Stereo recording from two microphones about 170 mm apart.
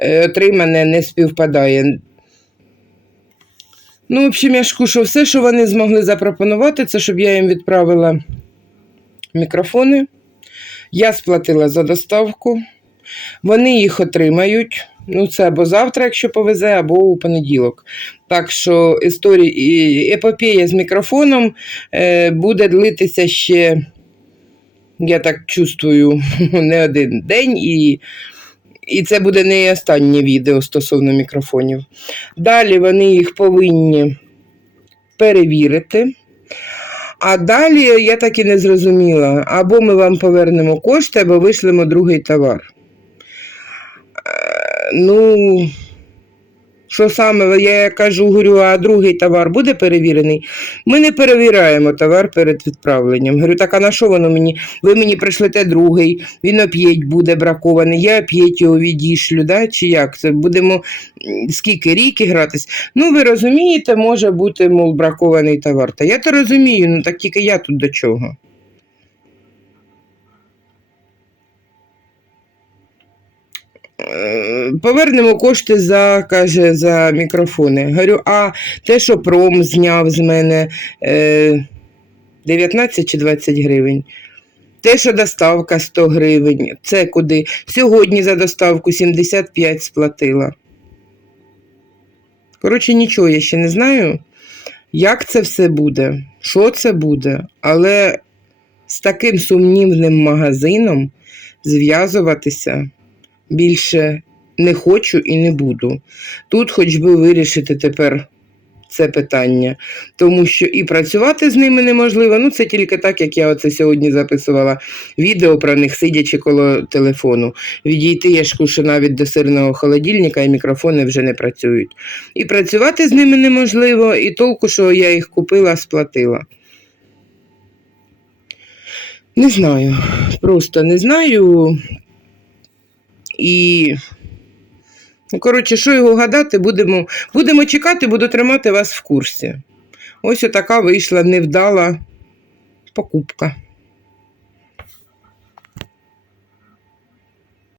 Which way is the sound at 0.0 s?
5° left (ahead or behind).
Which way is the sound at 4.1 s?
5° right (ahead or behind).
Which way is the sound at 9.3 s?
5° left (ahead or behind).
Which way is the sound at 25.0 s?
5° left (ahead or behind).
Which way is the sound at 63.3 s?
5° left (ahead or behind).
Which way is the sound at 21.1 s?
5° left (ahead or behind).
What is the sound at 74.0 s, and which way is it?
Speech, 20° left (ahead or behind).